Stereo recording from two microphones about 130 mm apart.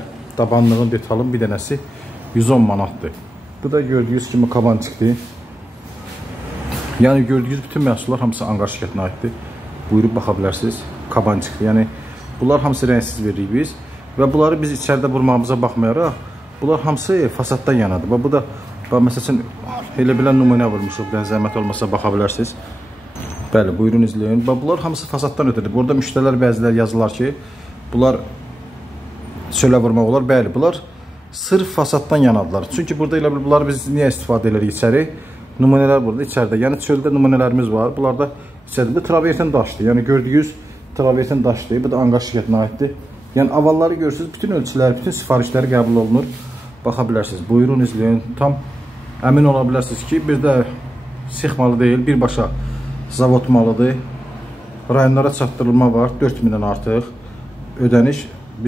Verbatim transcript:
Tabanlığın detalın bir dənəsi yüz on manatdır. Bu da gördüyünüz kimi kabançıqdır. Yəni gördüyünüz bütün məhsullar hamısı Anqar şirkətinə aiddir. Buyurub baxa bilərsiniz. Kabançıqdır. Yəni bunlar hamısı rəngsiz veririk biz və bunları biz içəridə vurmağımıza baxmayaraq bunlar hamısı fasaddan yanadır. Və bu da məsəl üçün elə bilən nümunə vurmuşuq. Bir zəhmət olmasa baxa bilərsiniz. Bəli, buyurun izləyin. Və bunlar hamısı fasaddan ötədir. Burada müştərilər bəzilər yazırlar ki, bunlar çölə vurmaq olar. Bəli, bunlar sırf fasaddan yanadılar. Çünki burada elə bil bunları biz niyə istifadə edirik içəri? Nümunələr burada içəridə. Yəni çöldə nümunələrimiz var. Bunlar da içəridə. Bu travertin daşdır. Yəni gördüyünüz travertin daşdır. Bu da Anqar şirkətinə aiddir. Yəni avalları görürsünüz. Bütün ölçüləri, bütün sifarişləri qəbul olunur. Baxa bilərsiniz. Buyurun izləyin. Tam əmin ola bilərsiniz ki, bizdə six malı deyil, birbaşa zavod malıdır. Rayonlara çatdırılma var. dörd mindən artıq ödəniş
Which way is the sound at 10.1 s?
15° right (ahead or behind).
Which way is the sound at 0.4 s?
30° left (ahead or behind).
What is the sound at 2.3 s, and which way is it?
A man's voice, 5° right (ahead or behind).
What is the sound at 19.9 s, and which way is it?
Speech, 10° right (ahead or behind).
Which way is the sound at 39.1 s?
20° right (ahead or behind).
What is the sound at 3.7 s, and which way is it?
Speech, 30° right (ahead or behind).